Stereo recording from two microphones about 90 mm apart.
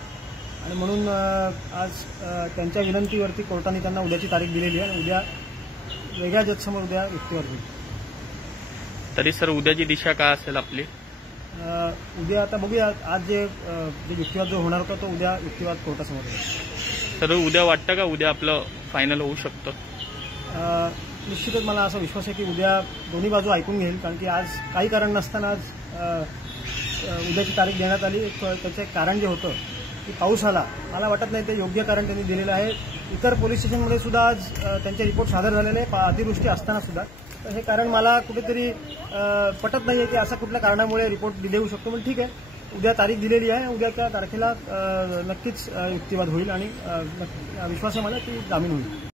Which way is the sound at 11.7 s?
35° right (ahead or behind).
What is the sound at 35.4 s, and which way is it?
A man's voice, 35° right (ahead or behind).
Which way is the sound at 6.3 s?
35° right (ahead or behind).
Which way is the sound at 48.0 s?
35° right (ahead or behind).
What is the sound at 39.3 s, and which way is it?
A man's voice, 35° right (ahead or behind).